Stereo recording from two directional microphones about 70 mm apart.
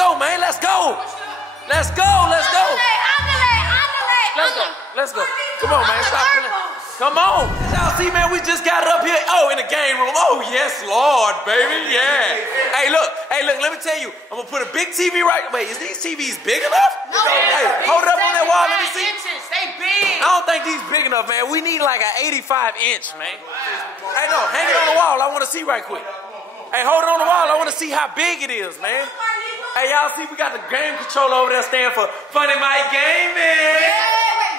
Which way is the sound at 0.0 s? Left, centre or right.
Centre.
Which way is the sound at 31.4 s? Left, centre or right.
Left.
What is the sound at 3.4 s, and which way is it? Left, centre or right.
Music, centre.